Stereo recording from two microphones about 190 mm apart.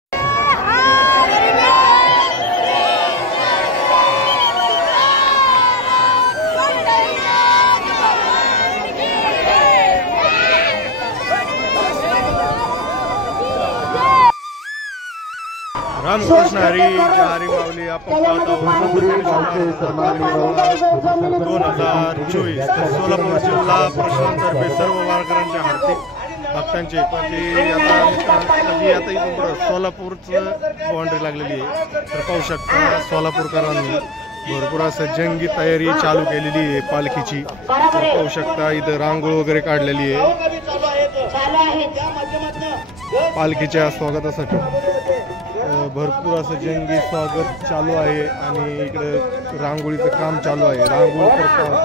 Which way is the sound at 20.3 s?
10° left (ahead or behind).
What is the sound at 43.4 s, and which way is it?
A man's voice, centre (ahead or behind).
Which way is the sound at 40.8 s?
40° right (ahead or behind).